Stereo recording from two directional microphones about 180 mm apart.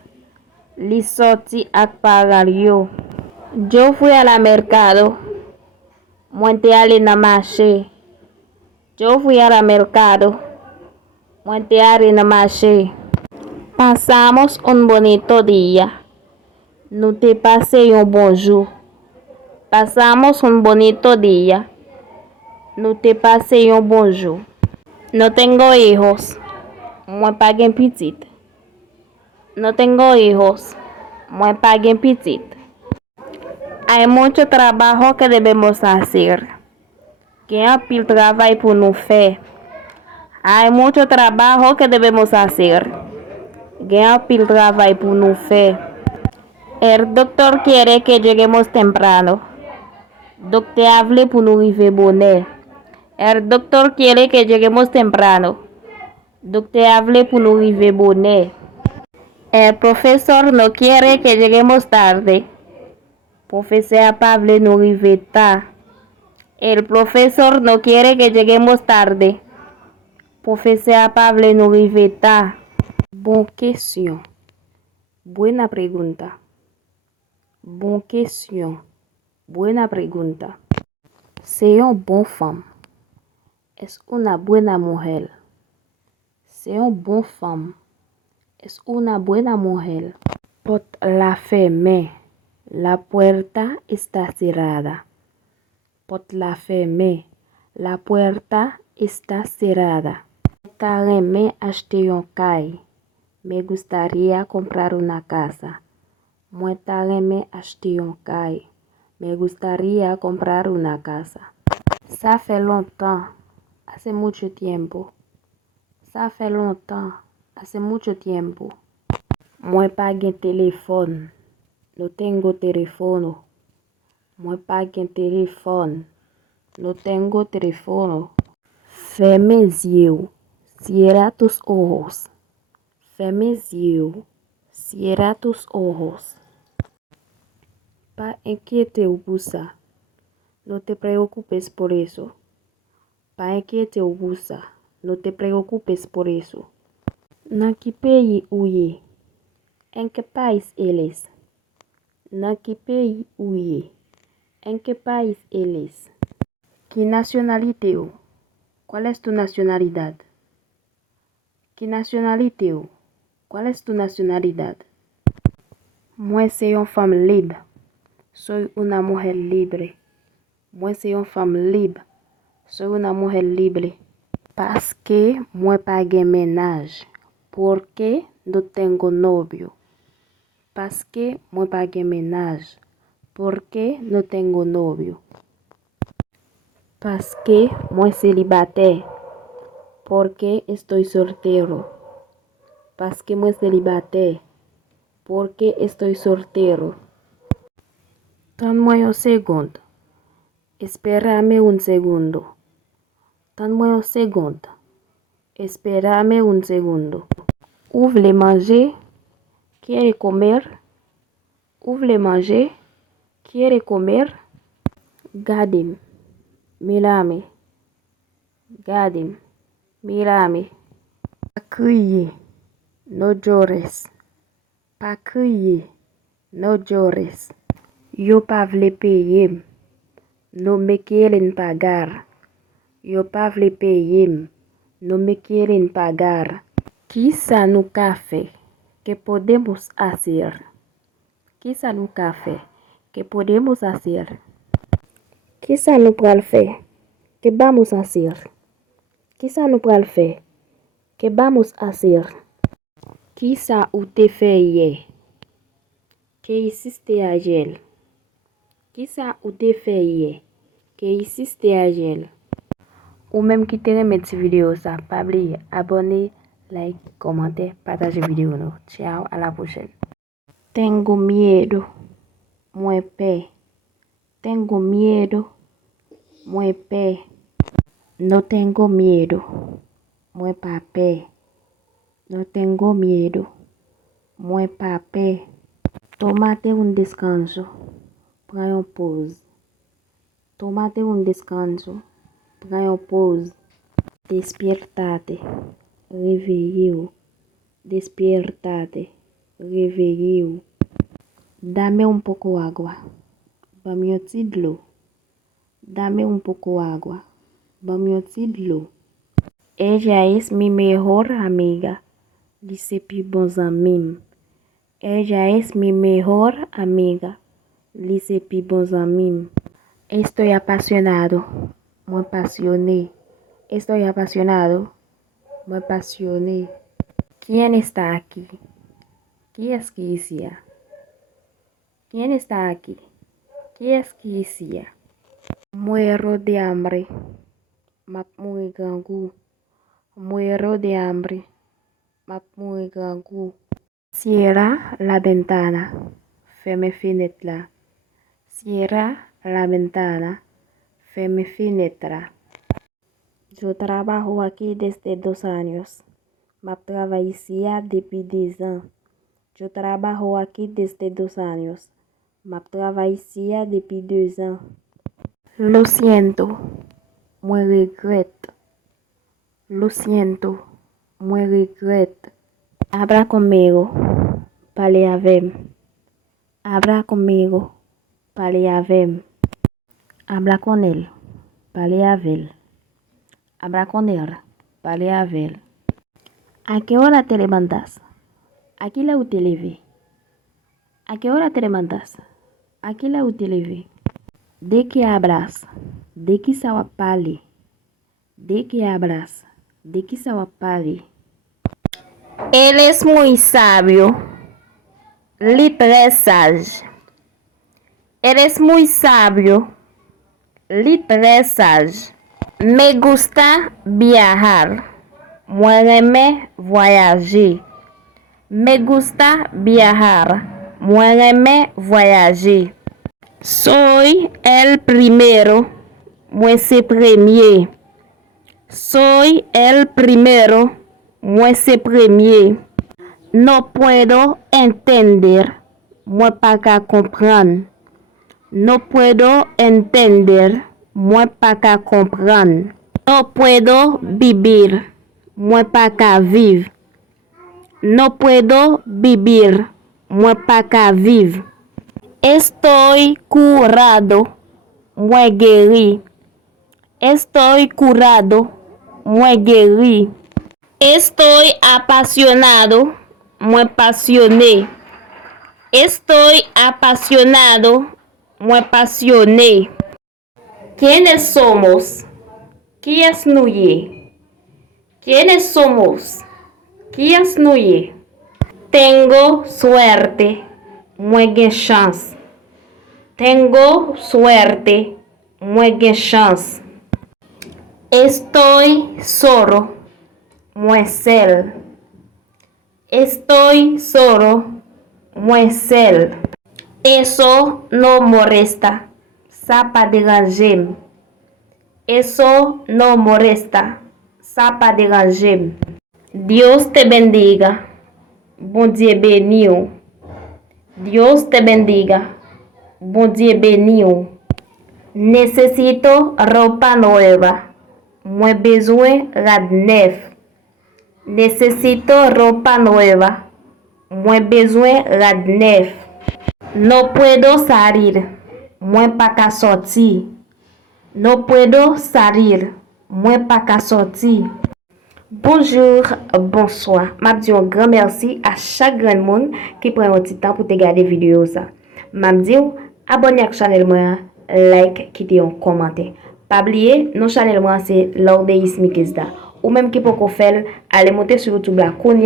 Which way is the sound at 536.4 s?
20° right (ahead or behind).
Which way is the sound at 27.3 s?
40° right (ahead or behind).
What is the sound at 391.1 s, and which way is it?
A woman's voice, 35° right (ahead or behind).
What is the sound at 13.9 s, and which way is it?
A woman's voice, 40° right (ahead or behind).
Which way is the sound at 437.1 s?
40° right (ahead or behind).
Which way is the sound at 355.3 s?
45° right (ahead or behind).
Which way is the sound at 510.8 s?
35° right (ahead or behind).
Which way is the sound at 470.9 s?
45° right (ahead or behind).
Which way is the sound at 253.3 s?
40° right (ahead or behind).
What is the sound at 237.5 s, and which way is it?
Speech, 50° right (ahead or behind).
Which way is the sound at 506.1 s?
50° right (ahead or behind).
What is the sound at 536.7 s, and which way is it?
Speech, 35° right (ahead or behind).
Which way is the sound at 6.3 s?
40° right (ahead or behind).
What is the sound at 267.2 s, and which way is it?
Speech, 30° right (ahead or behind).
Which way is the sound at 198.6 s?
35° right (ahead or behind).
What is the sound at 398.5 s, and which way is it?
A woman's voice, 45° right (ahead or behind).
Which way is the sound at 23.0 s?
30° right (ahead or behind).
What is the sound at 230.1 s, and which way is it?
Speech, 20° right (ahead or behind).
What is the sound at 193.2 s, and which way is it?
Speech, 30° right (ahead or behind).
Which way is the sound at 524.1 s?
40° right (ahead or behind).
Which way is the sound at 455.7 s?
45° right (ahead or behind).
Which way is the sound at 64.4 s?
45° right (ahead or behind).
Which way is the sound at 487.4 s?
20° right (ahead or behind).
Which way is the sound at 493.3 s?
50° right (ahead or behind).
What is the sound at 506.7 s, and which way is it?
A woman's voice, 50° right (ahead or behind).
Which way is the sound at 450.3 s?
40° right (ahead or behind).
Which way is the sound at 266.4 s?
30° right (ahead or behind).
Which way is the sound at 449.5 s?
45° right (ahead or behind).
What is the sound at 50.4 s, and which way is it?
Speech, 35° right (ahead or behind).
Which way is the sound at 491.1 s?
45° right (ahead or behind).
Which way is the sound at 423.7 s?
60° right (ahead or behind).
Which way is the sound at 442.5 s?
35° right (ahead or behind).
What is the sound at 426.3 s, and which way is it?
Speech, 45° right (ahead or behind).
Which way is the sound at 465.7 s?
50° right (ahead or behind).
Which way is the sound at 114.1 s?
50° right (ahead or behind).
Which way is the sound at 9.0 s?
45° right (ahead or behind).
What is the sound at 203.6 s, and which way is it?
Speech, 40° right (ahead or behind).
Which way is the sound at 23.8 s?
20° right (ahead or behind).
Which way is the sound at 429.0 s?
55° right (ahead or behind).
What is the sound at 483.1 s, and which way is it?
Speech, 35° right (ahead or behind).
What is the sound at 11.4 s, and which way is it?
A woman's voice, 40° right (ahead or behind).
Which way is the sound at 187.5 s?
40° right (ahead or behind).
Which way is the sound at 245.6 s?
25° right (ahead or behind).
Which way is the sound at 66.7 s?
45° right (ahead or behind).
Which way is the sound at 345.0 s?
45° right (ahead or behind).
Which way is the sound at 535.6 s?
40° right (ahead or behind).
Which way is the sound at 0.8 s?
40° right (ahead or behind).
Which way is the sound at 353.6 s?
30° right (ahead or behind).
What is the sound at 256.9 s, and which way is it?
Speech, 45° right (ahead or behind).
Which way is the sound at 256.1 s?
45° right (ahead or behind).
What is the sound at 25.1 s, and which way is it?
Speech, 40° right (ahead or behind).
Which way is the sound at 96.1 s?
50° right (ahead or behind).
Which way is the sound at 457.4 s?
40° right (ahead or behind).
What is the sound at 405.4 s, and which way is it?
A woman's voice, 55° right (ahead or behind).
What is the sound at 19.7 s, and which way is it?
A woman's voice, 30° right (ahead or behind).